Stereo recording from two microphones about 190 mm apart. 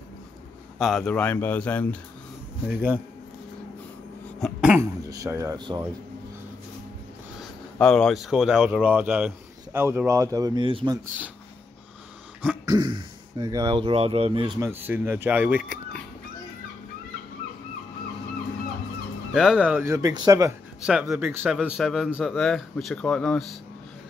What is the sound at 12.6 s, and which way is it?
Speech, 20° right (ahead or behind).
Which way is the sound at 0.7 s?
Centre (ahead or behind).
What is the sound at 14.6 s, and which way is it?
Speech, 10° right (ahead or behind).